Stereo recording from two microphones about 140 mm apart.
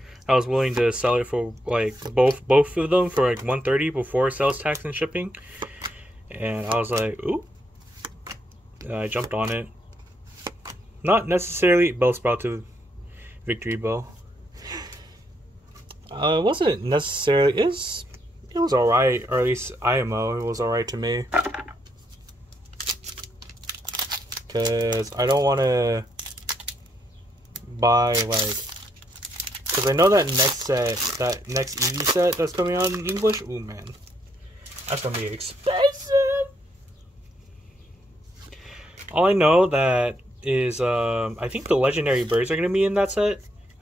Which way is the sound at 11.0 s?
15° right (ahead or behind).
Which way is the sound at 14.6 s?
25° right (ahead or behind).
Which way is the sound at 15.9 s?
35° right (ahead or behind).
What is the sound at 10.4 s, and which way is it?
Shuffling cards, 25° right (ahead or behind).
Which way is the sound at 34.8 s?
45° right (ahead or behind).